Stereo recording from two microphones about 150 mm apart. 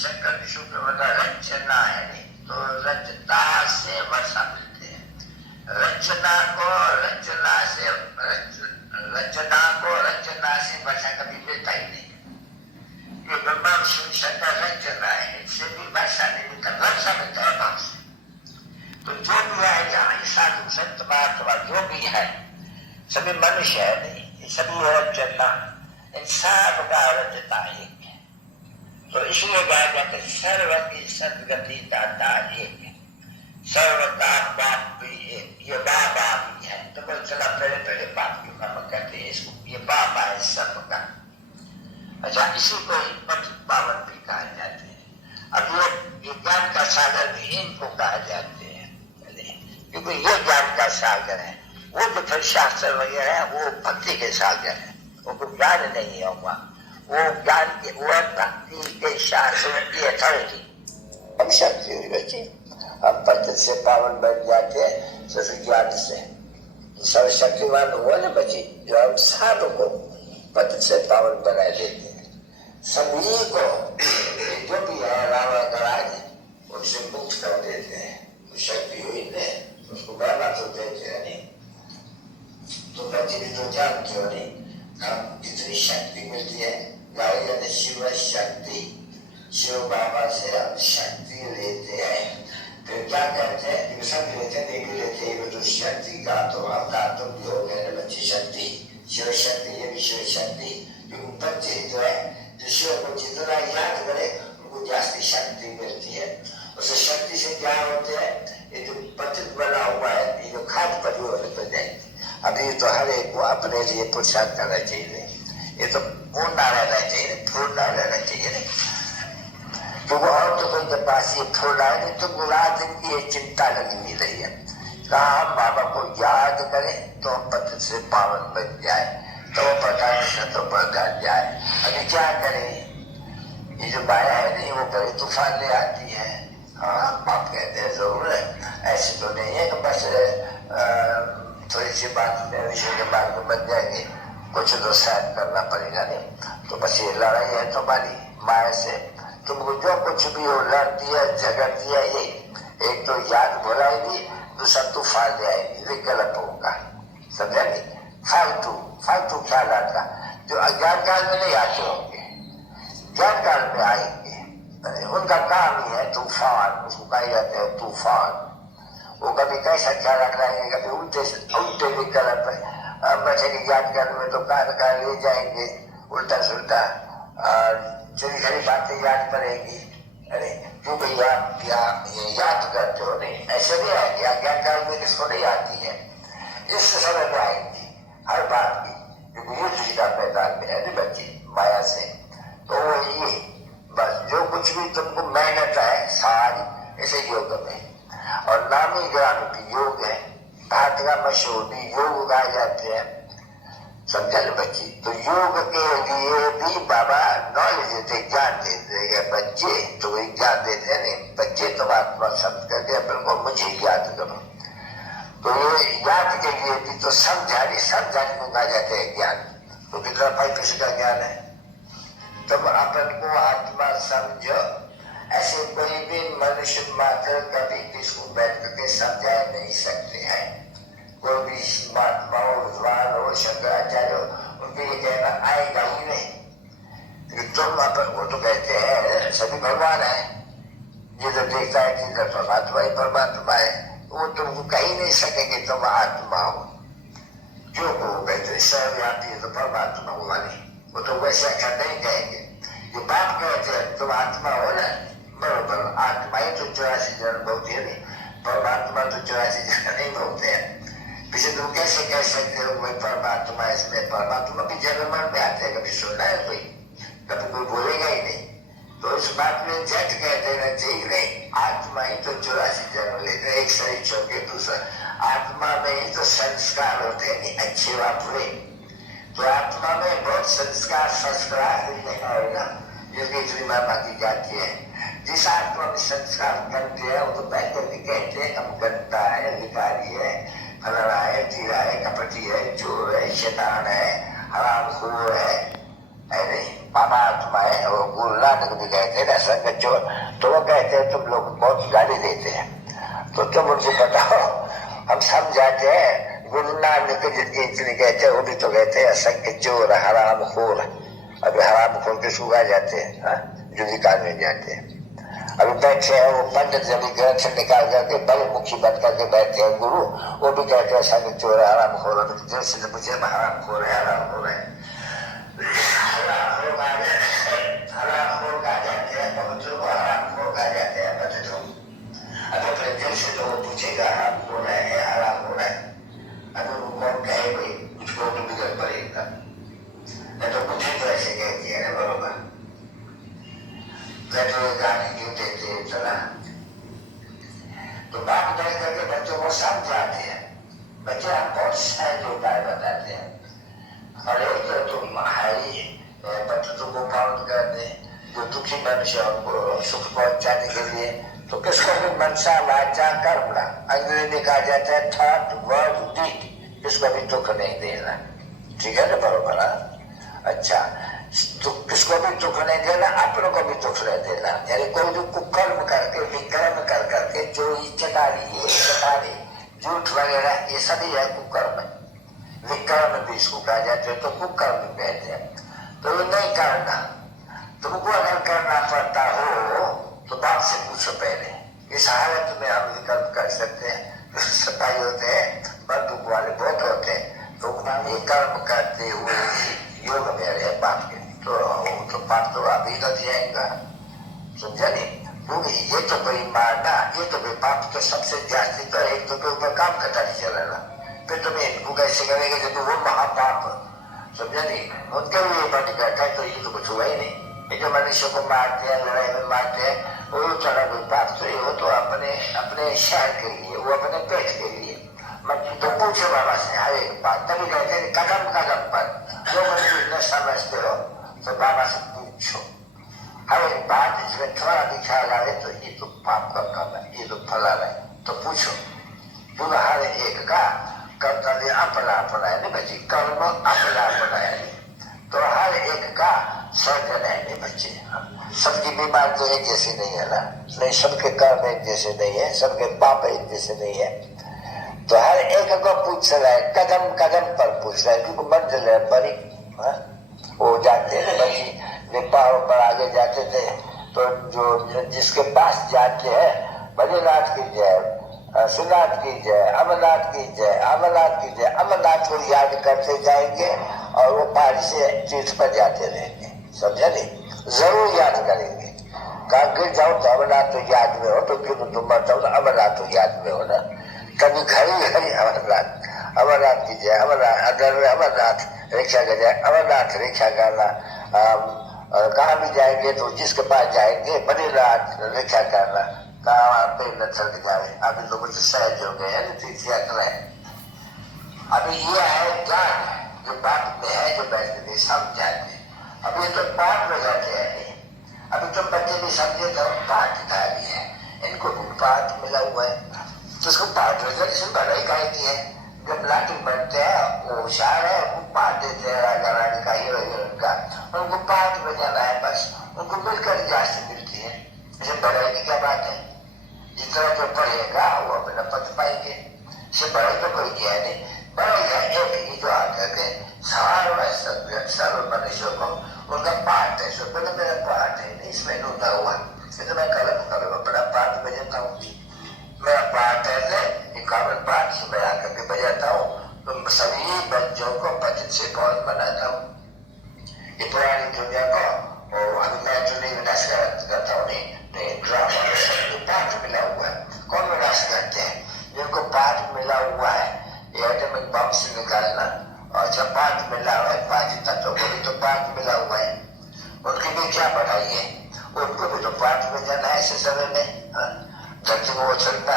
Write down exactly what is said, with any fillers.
संकल्प शुक्ल वाला रचना है नहीं, तो रचता से वर्षा मिलते हैं। रचना को रचना से रच, रचना को रचना से वर्षा कभी मिलता ही नहीं। ये ब्रह्मा विष्णु का रचना है, इससे भी वर्षा नहीं मिलता, वर्षा मिलता है भाव से। तो जो भी है यहाँ साधु संत महात्मा जो भी है सभी मनुष्य है नहीं, सभी रचना, इन सब का रचता एक है। तो इसलिए कहा जाता है सर्व की सदगति दाता एक है, सर्व का बाप भी एक, ये बाबा भी है। तो कोई चला पहले पहले बाप क्यों काम कहते हैं इसको, ये बाबा है सबका। अच्छा, इसी को ही पतित पावन भी कहा जाते हैं। अब ये ज्ञान का सागर भी इनको कहा जाते हैं, क्योंकि ये ज्ञान का सागर है। वो जो फिर शास्त्र वगैरह है वो भक्ति के सागर है, वो कोई ज्ञान नहीं होगा, वो ज्ञान के वो भक्ति के शास्त्र की अथॉरिटी। अब शक्ति बच्चे अब पतित से पावन बन जाते हैं ज्ञान से, तो सर्वशक्तिमान हुआ ना बच्चे, जो हम सबको पतित से पावन बना देते हैं। सभी को जो भी है रावण का राज उनसे मुक्त कर देते हैं। तो शक्ति हुई ने उसको बाबा तो देते हैं नहीं, तो बच्चे भी तो जानते हो नहीं हम कितनी शक्ति मिलती है। गाय शिव शक्ति, शिव बाबा से हम शक्ति लेते हैं। तो क्या कहते हैं, सब लेते हैं एक लेते हैं तो शक्ति का तो हम दातुम भी हो गए ना बच्चे। शक्ति शिव शक्ति, ये भी शिव शक्ति, क्योंकि बच्चे जो है जो शिव को जितना याद करे उनको जास्ती शक्ति मिलती है। उस शक्ति से क्या होते हैं, ये जो पतित बना हुआ है, ये जो खाद परिवर्तन हो जाएगी। अभी तो हर एक को अपने लिए पुरुषार्थ करना चाहिए, ये तो पूर्ण रहना चाहिए, पूर्ण रहना चाहिए नहीं। क्योंकि और तो कोई के पास ये फूल आए नहीं, तो रात दिन की ये चिंता लगी हुई रही है। कहा हम बाबा को याद करें तो हम पतित से पावन बन जाए, तो प्रकार तो प्रकार जाए। अभी क्या करें, ये जो माया है नहीं वो बड़े तूफान ले आती है। हाँ आप कहते हैं जरूर है, ऐसे तो नहीं है कि बस थोड़ी सी बात में विषय के बाद में बन जाएंगे, कुछ तो सहन करना पड़ेगा नहीं। तो बस ये लड़ाई है तुम्हारी माया से, तुमको जो कुछ भी हो लड़ती है झगड़ती है, ये एक तो याद भुलाएगी, दूसरा तूफान ले आएगी, विकल्प होगा, समझा नहीं। फालतू फालतू ख्याल आता जो अज्ञान काल में नहीं आते होंगे, ज्ञान काल में आएंगे। उनका काम ही है तूफान, उसको कहा जाते हैं तूफान। वो कभी कैसा ख्याल रख रहे कभी उल्टे उल्टे विकल्प बच्चे के ज्ञान काल में तो कार कार ले जाएंगे उल्टा सुल्टा, चली खरी बातें याद करेंगी। अरे क्यों भैया या, याद करते हो नहीं, ऐसे नहीं आएंगे। ज्ञान काल में किसको नहीं आती है, इस समय में आएंगी हर बात की, क्योंकि युद्ध का मैदान में है ना बच्चे माया से। तो ये बस जो कुछ भी तुमको मेहनत है सारी ऐसे योग में, और नामी ग्रामी भी योग है, भारत का मशहूर भी योग उगाए जाते हैं, समझा ना बच्चे। तो योग के लिए भी बाबा नॉलेज देते, ज्ञान देते हैं बच्चे, तो वही ज्ञान देते हैं नहीं बच्चे तो आत्मा समझ करके अपन को मुझे याद करो। तो ये याद के लिए भी तो समझाने समझाने को कहा जाते हैं ज्ञान। तो कितना भाई किसी का ज्ञान है, तब अपन को आत्मा समझो। ऐसे कोई भी मनुष्य मात्र कभी किसको बैठ करके समझा नहीं सकते हैं। कोई भी महात्मा हो, विद्वान हो, शंकराचार्य हो, उनके ये कहना आएगा ही नहीं। तुम अपन वो तो कहते हैं सभी भगवान है, ये तो देखता है कि परमात्मा ही परमात्मा है, वो तुमको कही नहीं सकेंगे तुम आत्मा हो। जो वो कहते सर्वव्यापी है तो परमात्मा हुआ नहीं, वो तो वैसे अच्छा नहीं कहेंगे। जो बाप कहते हैं तुम आत्मा हो ना, बरोबर आत्मा ही तो चौरासी जन्म भोगती है नहीं, परमात्मा तो चौरासी जन्म नहीं भोगते हैं। पीछे तुम कैसे कह सकते हो वही परमात्मा, इसमें परमात्मा भी जन्म में आते हैं, कभी सुनना है कोई, कभी कोई बोलेगा ही नहीं। तो इस बात में झट कह देना चाहिए नहीं, आत्मा ही तो चौरासी जन्म लेते, एक शरीर छोड़ के दूसरा। आत्मा में ही तो संस्कार होते हैं नहीं अच्छे व बुरे, तो आत्मा में बहुत संस्कार संस्कार है ना, जिसकी इतनी महिमा की जाती है। जिस आत्मा में संस्कार करते हैं वो तो पहले भी कहते हैं हम गंदा है, विकारी है, ဖလာလာရဲ့ကြည်လာရဲ့ကပတိရဲ့ကျိုးရဲ့ရှင်းတာနဲ့ဟာလာကိုရဲ့အဲဒီပါပါသမိုင်းဟိုဘူလာတကတိကတဲ့ဒါစကကျိုးတော့ကဲတဲ့သူ့လို့ဘောကြီးလာနေတယ်တော့ကျွန်တော်ကတော့ हम समझाते हैं गुरुना ने कुछ इतने कहते हैं वो भी तो कहते हैं असंग के चोर हराम खोर अभी हराम खोर के सुगा जाते हैं जुदी काल में जाते हैं अभी बैठे हैं वो पंडित जब ग्रंथ निकाल करके बड़े मुखी बन करके बैठे हैं गुरु वो भी कहते हैं असंग चोर हराम खोर जैसे से पूछे हराम खोर है हराम खोर है हराम खोर कहा जाते हैं पवित्र को हराम खोर कहा जाते हैं पतित हो अगर फिर दिल से तो वो पूछेगा हराम खोर है हराम खोर है अगर वो कौन कहे भाई उसको भी बिगड़ पड़ेगा नहीं तो मुझे तो ऐसे कहती है ना बरोबर मैं तो गाने क्यों देते चला तो बात नहीं करके बच्चों को समझाते हैं बच्चे हम बहुत सहज उपाय बताते हैं और एक तो तुम हरी बच्चों को पालन करते हैं जो दुखी मनुष्य को सुख पहुंचाने के लिए तो किसको भी मनसा वाचा कर्म अंग्रेजी में कहा जाता है थॉट वर्ड डीड किसको भी दुख नहीं देना ठीक है ना बरोबर अच्छा तो किसको भी दुख नहीं देना अपनों को भी दुख नहीं देना यानी कोई भी कुकर्म करके विकर्म कर करके जो चटारी ये चटारी झूठ वगैरह ये सभी है कुकर्म विकर्म भी इसको कहा जाता है तो कुकर्म कहते हैं तो ये नहीं करना तुमको अगर करना पड़ता हो तो बाप से पूछो पहले इस हालत में हम विकल्प कर सकते हैं सफाई होते हैं बंदूक वाले बहुत होते हैं तो ये कर्म करते हुए योग में रहे बाप के तो तो बाप तो अभी कर जाएगा समझा नहीं क्योंकि ये तो कोई मारना ये तो कोई बाप तो सबसे जास्ती तो एक तो के ऊपर काम करता नहीं चलेगा फिर तुम्हें इनको कैसे करेगा जब वो महापाप समझा नहीं उनके लिए बट करता है तो ये तो कुछ हुआ ही नहीं ये जो मनुष्य को मारते हैं लड़ाई में मारते हैं वो चला कोई बात तो ये हो तो अपने अपने शहर के लिए वो अपने पेट के लिए मैं तो पूछो बाबा से हर एक बात तभी कहते हैं कदम कदम पर जो मनुष्य इतना समझते हो तो बाबा से पूछो हर एक बात इसमें थोड़ा भी ख्याल आए तो ये तो पाप का काम है ये तो फला है तो पूछो पूरा हर एक का कर्तव्य अपना अपना है नहीं बच्चे कर्म अपना अपना है तो हर एक का सर्जन है नहीं बच्चे सबकी बीमार तो एक जैसी नहीं है ना नहीं सबके कर्म एक जैसे नहीं है सबके पाप एक जैसे नहीं है तो हर एक को पूछ रहा है कदम कदम पर पूछ रहा है क्योंकि मंजिल है बड़ी वो जाते हैं बच्ची नेपाल पर आगे जाते थे तो जो जिसके पास जाते हैं बद्रीनाथ की जय सुनाथ की जय अमरनाथ की जय अमरनाथ की जय अमरनाथ को याद करते जाएंगे और वो पहाड़ी से तीर्थ पर जाते रहेंगे समझा नहीं जरूर याद करेंगे कहा गिर जाओ तो अमरनाथ तो याद में हो तो क्यों तुम मर जाओ तो अमरनाथ तो याद में हो ना कभी खड़ी खड़ी अमरनाथ अमरनाथ की जय अमरनाथ अगर अमरनाथ रिक्शा का जाए अमरनाथ रिक्शा करना कहाँ भी जाएंगे तो जिसके पास जाएंगे बद्रीनाथ रिक्शा करना कहाँ पे न चल जाए अभी तो कुछ सहज हो गए हैं तीर्थ यात्रा है अभी ये है ज्ञान जो बात में है जो बैठते समझाते अभी तो पाठ में जाते हैं नहीं अभी तो बच्चे भी समझे तो पाठ धारी है इनको पाठ मिला हुआ है तो उसको पाठ में इसमें भलाई कहती है जब लाठी बनते हैं वो होशियार है वो पाठ देते हैं राजा रानी का हीरो हीरोइन का उनको पाठ में जाना है बस उनको मिलकर जास्ती मिलती है इसमें भलाई की क्या बात है जितना जो पढ़ेगा वो अपना पद पाएंगे इससे भलाई तो कोई है नहीं बढ़ेगा एक ही जो आकर के सर्व सर्व मनुष्यों को उनका पाठ है सो तो मेरा पाठ है इसमें लूटा हुआ तो मैं कलम कलम अपना पाठ बजाता हूँ मेरा पाठ है इक्यावन पाठ से मैं आकर के बजाता हूँ तो सभी बच्चों को पचित से बहुत बनाता हूँ ये पुरानी दुनिया को और अभी मैं जो नहीं विनाश करता हूँ नहीं नहीं ड्रामा में सबको पाठ मिला हुआ है कौन विनाश करते हैं जिनको पाठ मिला हुआ है ये एटॉमिक बम से निकालना और जब पाठ मिला हुआ है पांच तत्वों को भी तो पाठ मिला हुआ है उनकी भी क्या बढ़ाई है उनको भी तो पाठ में जाना है इस समय में धरती को वो चलता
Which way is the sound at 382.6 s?
10° left (ahead or behind).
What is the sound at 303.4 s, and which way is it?
Music, 10° left (ahead or behind).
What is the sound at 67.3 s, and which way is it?
A man's voice, 10° right (ahead or behind).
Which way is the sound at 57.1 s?
Centre (ahead or behind).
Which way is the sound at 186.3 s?
15° left (ahead or behind).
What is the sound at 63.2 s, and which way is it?
Speech, 15° left (ahead or behind).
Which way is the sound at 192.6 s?
10° left (ahead or behind).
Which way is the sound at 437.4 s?
10° left (ahead or behind).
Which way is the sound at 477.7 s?
Centre (ahead or behind).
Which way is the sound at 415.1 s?
10° left (ahead or behind).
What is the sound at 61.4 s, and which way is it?
Speech, 5° right (ahead or behind).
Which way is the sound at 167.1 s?
10° left (ahead or behind).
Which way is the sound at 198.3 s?
10° left (ahead or behind).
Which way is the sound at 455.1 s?
Centre (ahead or behind).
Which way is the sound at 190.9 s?
15° left (ahead or behind).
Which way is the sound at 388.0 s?
10° left (ahead or behind).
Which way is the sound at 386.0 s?
10° left (ahead or behind).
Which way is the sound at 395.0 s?
10° left (ahead or behind).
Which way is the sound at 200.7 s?
10° left (ahead or behind).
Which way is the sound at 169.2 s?
10° left (ahead or behind).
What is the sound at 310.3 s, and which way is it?
A man's voice, centre (ahead or behind).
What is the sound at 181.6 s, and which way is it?
Speech, centre (ahead or behind).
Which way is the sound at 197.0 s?
10° left (ahead or behind).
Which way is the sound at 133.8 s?
10° left (ahead or behind).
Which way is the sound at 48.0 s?
5° right (ahead or behind).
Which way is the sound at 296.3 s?
5° left (ahead or behind).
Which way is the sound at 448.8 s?
5° left (ahead or behind).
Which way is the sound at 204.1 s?
5° left (ahead or behind).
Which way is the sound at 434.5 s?
10° left (ahead or behind).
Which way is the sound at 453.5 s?
Centre (ahead or behind).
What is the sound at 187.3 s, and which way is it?
Speech, 15° left (ahead or behind).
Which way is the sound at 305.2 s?
10° left (ahead or behind).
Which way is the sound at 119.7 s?
10° left (ahead or behind).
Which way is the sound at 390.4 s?
10° left (ahead or behind).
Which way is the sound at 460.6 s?
10° right (ahead or behind).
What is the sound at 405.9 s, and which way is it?
Speech, 10° left (ahead or behind).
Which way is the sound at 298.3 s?
10° left (ahead or behind).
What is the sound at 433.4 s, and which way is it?
Music, 10° left (ahead or behind).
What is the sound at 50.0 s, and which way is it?
Speech, 5° right (ahead or behind).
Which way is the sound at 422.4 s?
10° left (ahead or behind).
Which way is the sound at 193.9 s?
5° left (ahead or behind).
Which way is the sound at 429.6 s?
10° left (ahead or behind).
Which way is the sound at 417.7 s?
10° left (ahead or behind).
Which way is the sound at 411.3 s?
10° left (ahead or behind).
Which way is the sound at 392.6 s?
10° left (ahead or behind).